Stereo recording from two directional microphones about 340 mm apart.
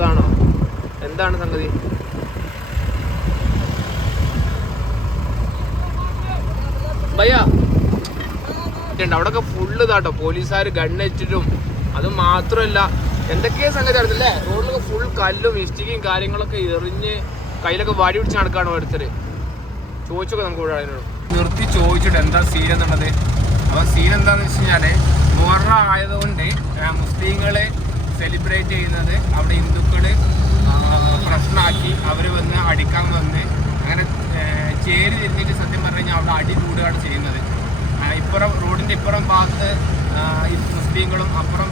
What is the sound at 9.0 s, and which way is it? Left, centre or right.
Speech, centre.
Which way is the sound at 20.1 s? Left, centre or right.
Centre.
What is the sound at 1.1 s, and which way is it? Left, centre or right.
Speech, centre.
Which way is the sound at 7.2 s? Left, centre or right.
Centre.